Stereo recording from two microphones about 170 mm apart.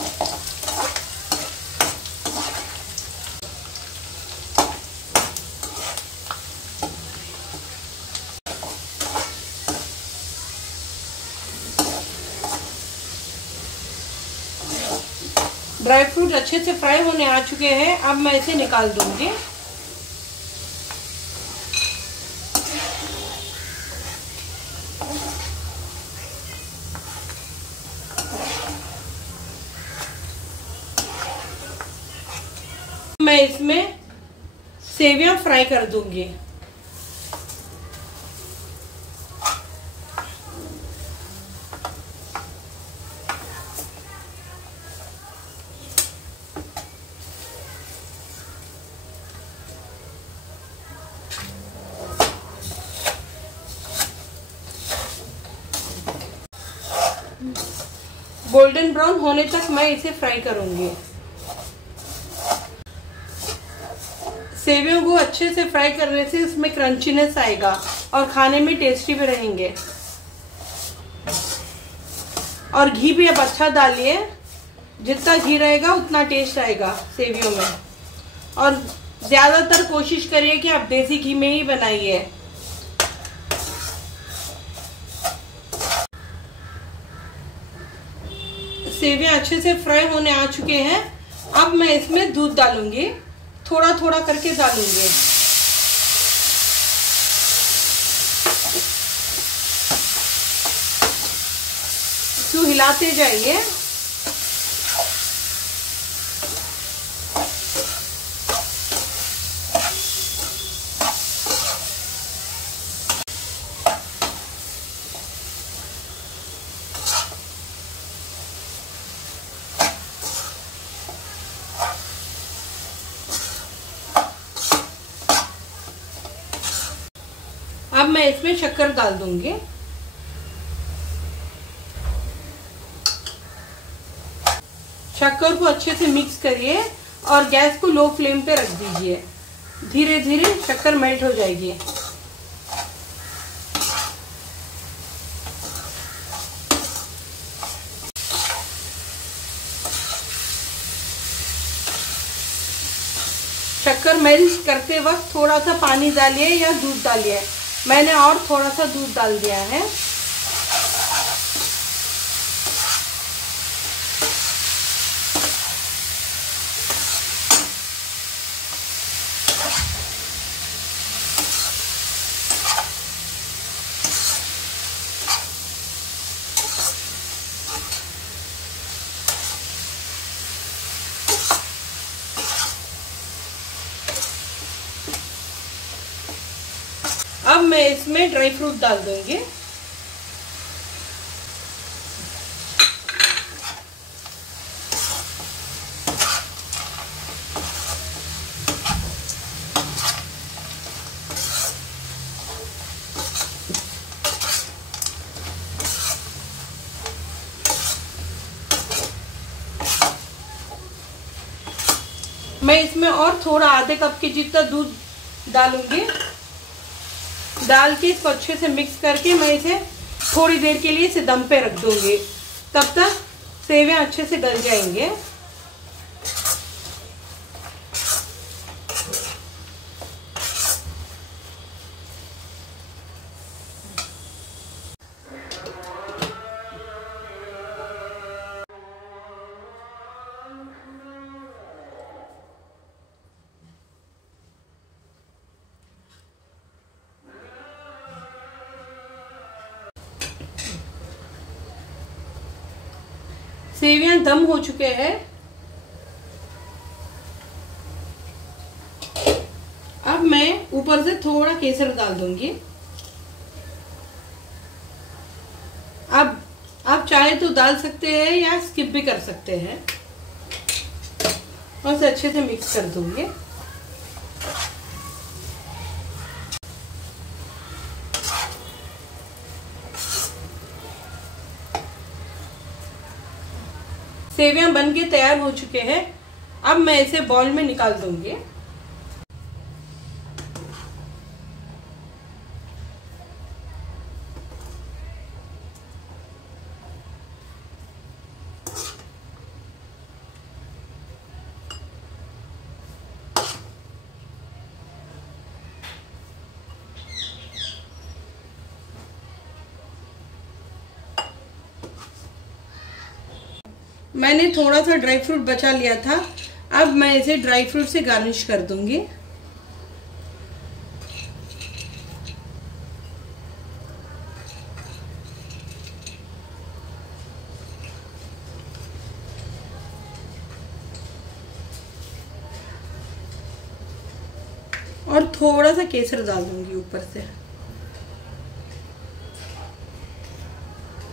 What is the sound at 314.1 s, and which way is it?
Speech, 60° left (ahead or behind).